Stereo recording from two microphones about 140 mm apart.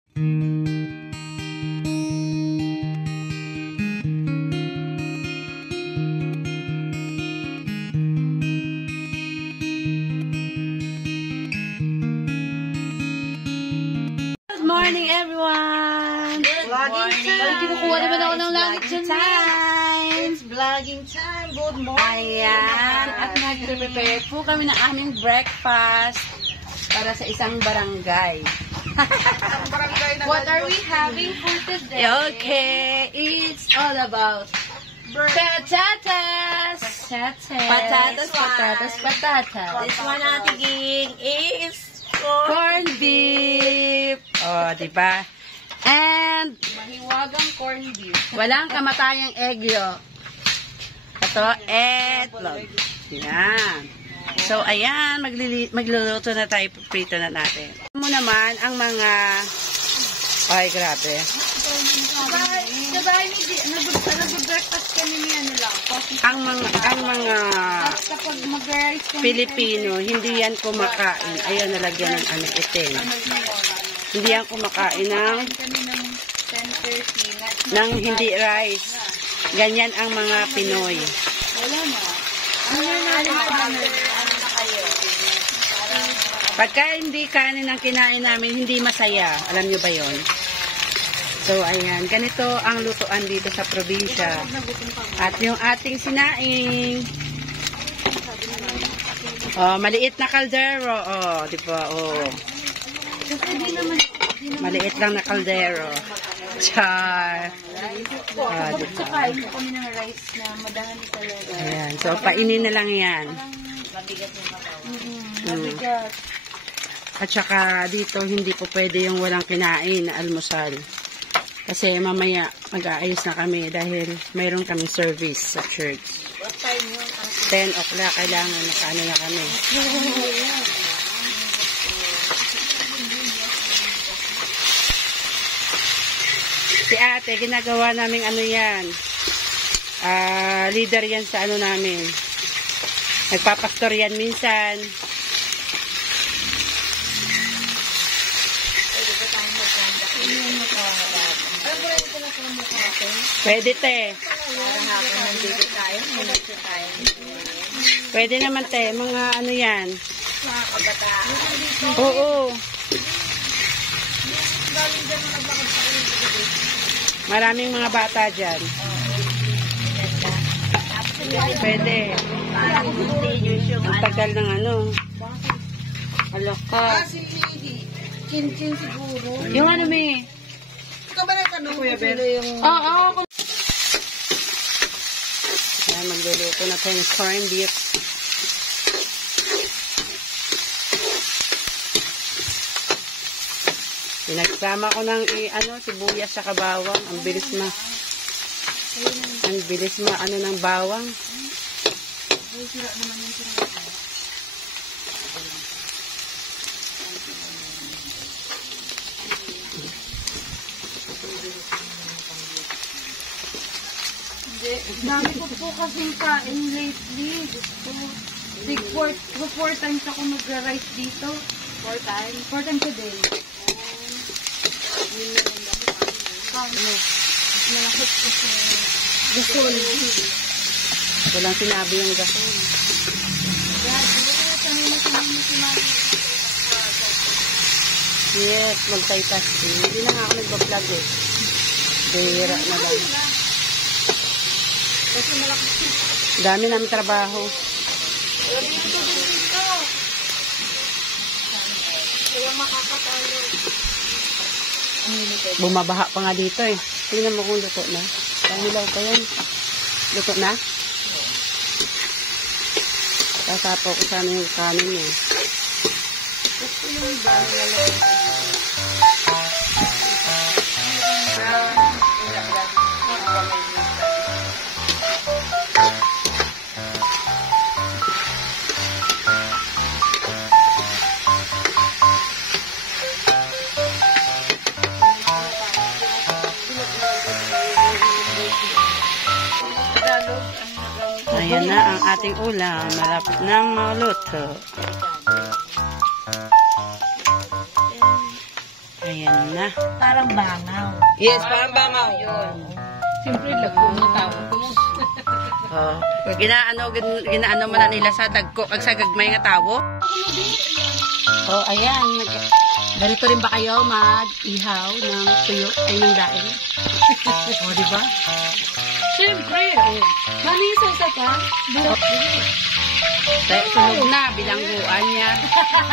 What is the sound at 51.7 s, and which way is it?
Sheep, 10° right (ahead or behind).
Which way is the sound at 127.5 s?
15° right (ahead or behind).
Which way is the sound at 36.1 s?
15° right (ahead or behind).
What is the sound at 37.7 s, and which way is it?
Speech, 30° right (ahead or behind).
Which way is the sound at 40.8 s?
Centre (ahead or behind).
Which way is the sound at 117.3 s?
20° right (ahead or behind).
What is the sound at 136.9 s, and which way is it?
Speech, 10° right (ahead or behind).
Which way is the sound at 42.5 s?
20° right (ahead or behind).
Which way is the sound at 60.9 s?
15° left (ahead or behind).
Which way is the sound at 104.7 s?
10° right (ahead or behind).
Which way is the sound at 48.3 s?
Centre (ahead or behind).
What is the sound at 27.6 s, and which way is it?
Speech, 20° right (ahead or behind).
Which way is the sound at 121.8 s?
30° right (ahead or behind).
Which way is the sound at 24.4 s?
30° right (ahead or behind).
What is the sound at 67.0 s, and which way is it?
Sheep, 15° right (ahead or behind).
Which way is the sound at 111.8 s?
20° right (ahead or behind).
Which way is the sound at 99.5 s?
Centre (ahead or behind).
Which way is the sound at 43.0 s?
20° right (ahead or behind).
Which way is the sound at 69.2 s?
Centre (ahead or behind).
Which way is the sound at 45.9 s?
20° left (ahead or behind).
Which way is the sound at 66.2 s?
5° right (ahead or behind).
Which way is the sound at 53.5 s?
Centre (ahead or behind).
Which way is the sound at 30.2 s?
10° left (ahead or behind).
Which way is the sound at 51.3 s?
Centre (ahead or behind).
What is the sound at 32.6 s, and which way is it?
Speech, 15° right (ahead or behind).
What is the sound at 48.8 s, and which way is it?
Speech, 15° left (ahead or behind).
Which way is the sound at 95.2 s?
5° right (ahead or behind).